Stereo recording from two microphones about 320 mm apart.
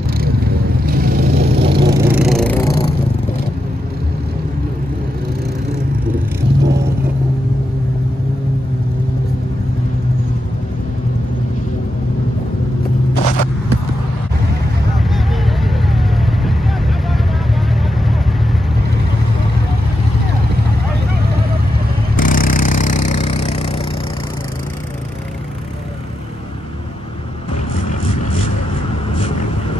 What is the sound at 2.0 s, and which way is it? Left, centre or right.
Vehicle, centre.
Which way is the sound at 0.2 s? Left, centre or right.
Right.